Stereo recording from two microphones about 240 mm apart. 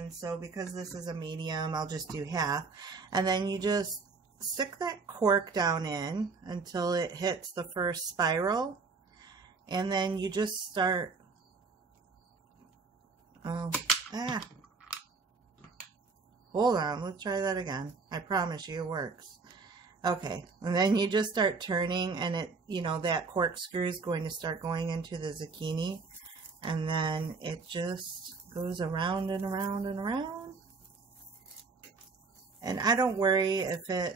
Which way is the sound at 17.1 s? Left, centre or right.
Centre.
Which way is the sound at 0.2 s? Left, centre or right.
Centre.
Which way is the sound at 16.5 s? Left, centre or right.
Centre.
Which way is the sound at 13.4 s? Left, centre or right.
Centre.